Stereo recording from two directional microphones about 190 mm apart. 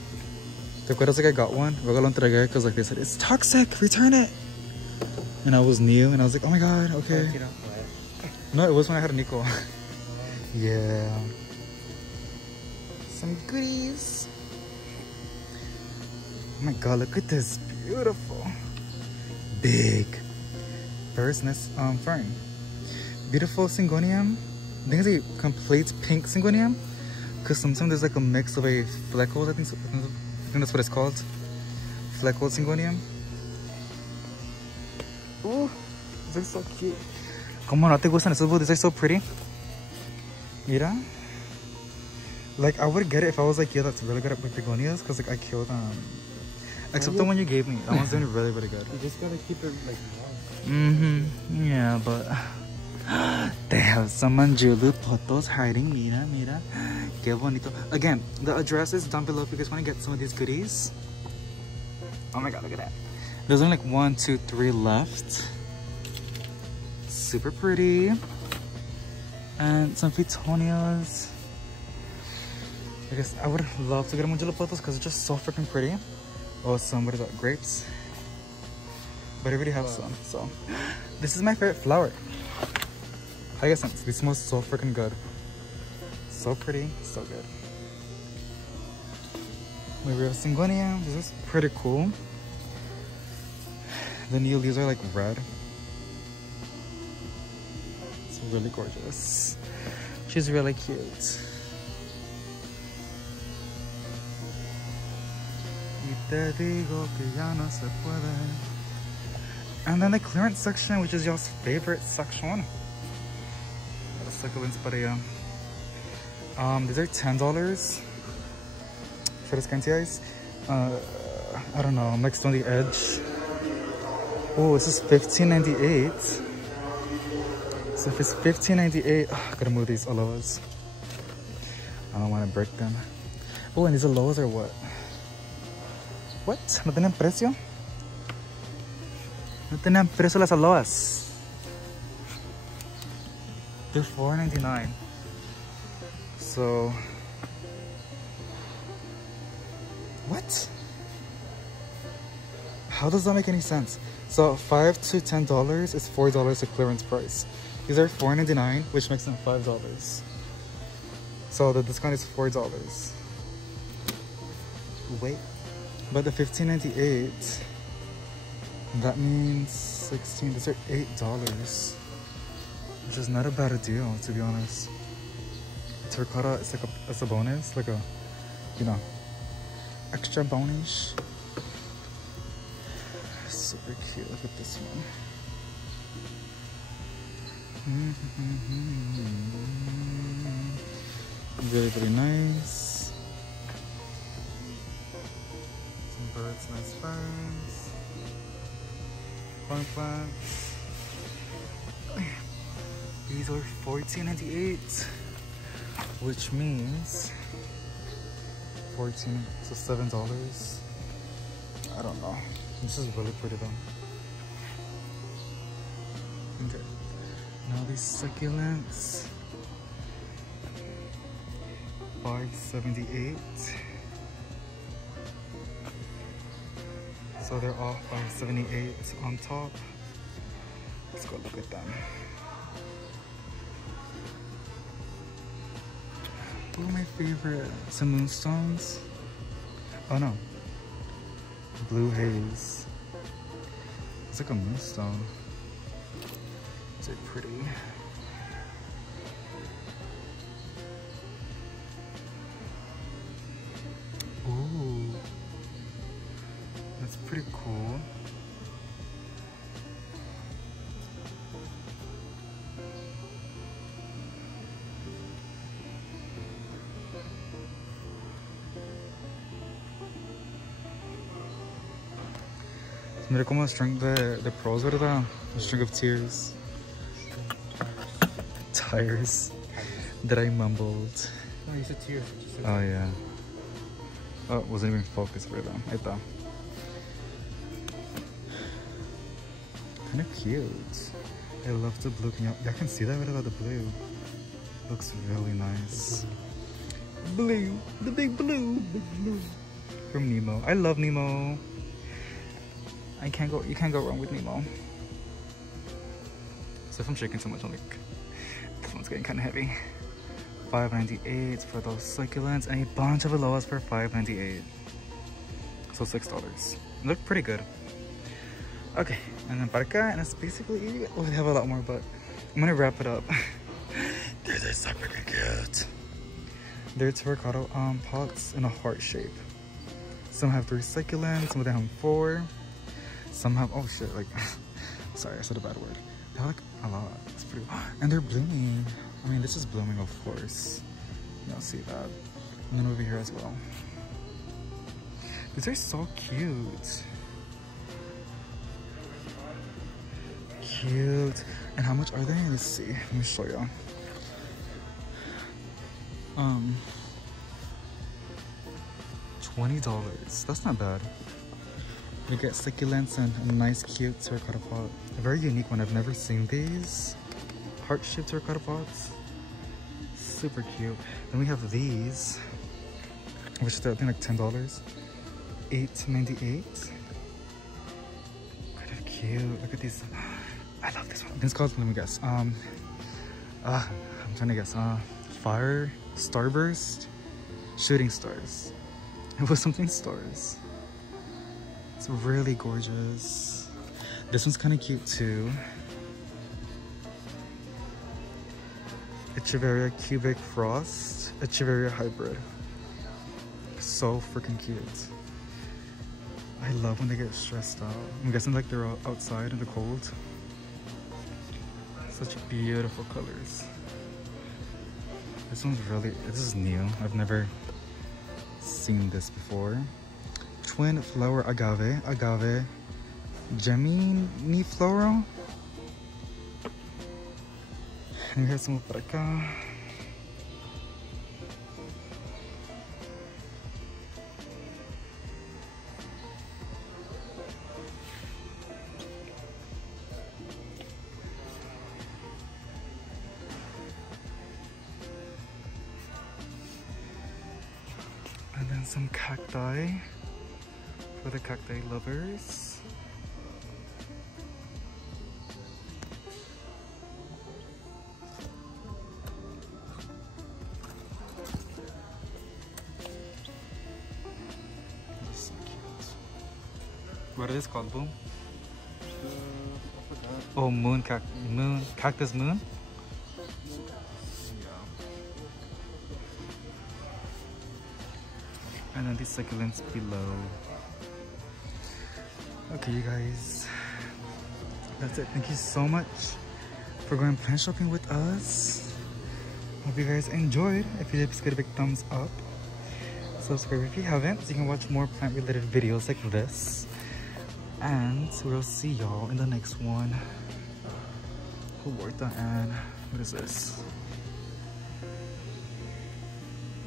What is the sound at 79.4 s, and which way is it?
Speech, centre (ahead or behind).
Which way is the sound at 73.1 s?
10° left (ahead or behind).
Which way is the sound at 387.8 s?
20° left (ahead or behind).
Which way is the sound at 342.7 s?
20° left (ahead or behind).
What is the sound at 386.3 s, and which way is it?
Speech, 15° left (ahead or behind).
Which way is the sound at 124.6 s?
15° left (ahead or behind).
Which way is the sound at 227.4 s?
15° left (ahead or behind).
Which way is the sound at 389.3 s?
15° left (ahead or behind).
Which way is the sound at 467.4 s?
Centre (ahead or behind).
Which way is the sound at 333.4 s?
15° left (ahead or behind).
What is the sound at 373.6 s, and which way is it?
Speech, 15° left (ahead or behind).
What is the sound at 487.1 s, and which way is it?
Speech, 5° left (ahead or behind).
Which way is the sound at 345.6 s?
15° left (ahead or behind).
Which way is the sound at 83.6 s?
15° left (ahead or behind).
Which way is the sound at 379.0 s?
10° left (ahead or behind).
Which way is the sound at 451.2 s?
10° left (ahead or behind).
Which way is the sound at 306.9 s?
5° left (ahead or behind).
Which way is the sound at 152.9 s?
20° left (ahead or behind).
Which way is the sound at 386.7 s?
5° left (ahead or behind).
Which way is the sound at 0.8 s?
20° left (ahead or behind).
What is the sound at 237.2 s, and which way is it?
Speech, 20° left (ahead or behind).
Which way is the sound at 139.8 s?
15° left (ahead or behind).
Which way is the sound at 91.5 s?
Centre (ahead or behind).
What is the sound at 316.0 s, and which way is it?
Speech, 10° left (ahead or behind).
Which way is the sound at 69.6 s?
20° left (ahead or behind).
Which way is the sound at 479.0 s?
5° left (ahead or behind).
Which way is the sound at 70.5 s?
5° left (ahead or behind).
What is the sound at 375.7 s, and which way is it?
Speech, 15° left (ahead or behind).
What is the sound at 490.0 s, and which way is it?
Speech, 5° left (ahead or behind).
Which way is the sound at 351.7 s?
15° left (ahead or behind).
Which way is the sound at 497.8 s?
5° left (ahead or behind).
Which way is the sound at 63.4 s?
25° left (ahead or behind).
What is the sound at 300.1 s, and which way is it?
Speech, 5° left (ahead or behind).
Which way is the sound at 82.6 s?
Centre (ahead or behind).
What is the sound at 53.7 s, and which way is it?
Speech, 15° left (ahead or behind).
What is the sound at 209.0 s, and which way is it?
Speech, 20° left (ahead or behind).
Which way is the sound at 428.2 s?
20° left (ahead or behind).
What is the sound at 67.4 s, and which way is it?
Speech, 15° left (ahead or behind).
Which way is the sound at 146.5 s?
15° left (ahead or behind).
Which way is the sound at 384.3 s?
20° left (ahead or behind).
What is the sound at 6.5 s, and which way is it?
Speech, 30° left (ahead or behind).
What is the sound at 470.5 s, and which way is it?
Speech, 10° left (ahead or behind).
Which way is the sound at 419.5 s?
Centre (ahead or behind).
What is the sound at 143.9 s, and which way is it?
Speech, 30° left (ahead or behind).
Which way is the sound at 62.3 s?
10° left (ahead or behind).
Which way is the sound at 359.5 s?
Centre (ahead or behind).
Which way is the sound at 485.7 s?
10° left (ahead or behind).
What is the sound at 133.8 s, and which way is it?
Speech, 20° left (ahead or behind).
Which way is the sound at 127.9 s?
10° left (ahead or behind).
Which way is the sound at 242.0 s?
10° left (ahead or behind).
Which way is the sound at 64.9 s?
30° left (ahead or behind).